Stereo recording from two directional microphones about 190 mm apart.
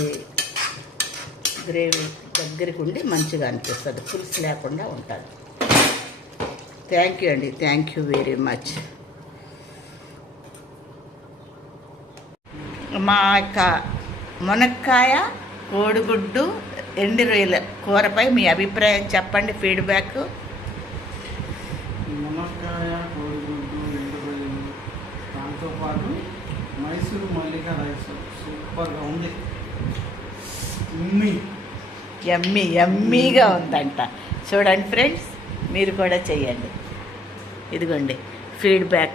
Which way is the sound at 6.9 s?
50° left (ahead or behind).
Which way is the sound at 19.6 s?
5° right (ahead or behind).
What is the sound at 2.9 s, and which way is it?
Speech, 55° left (ahead or behind).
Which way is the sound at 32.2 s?
Centre (ahead or behind).